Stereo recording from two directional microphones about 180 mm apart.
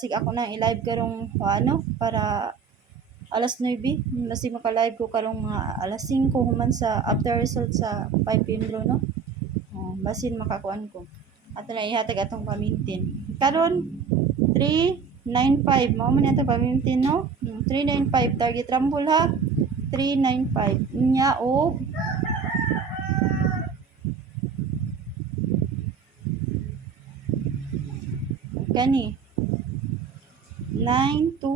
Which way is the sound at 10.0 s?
20° right (ahead or behind).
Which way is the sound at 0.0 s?
20° right (ahead or behind).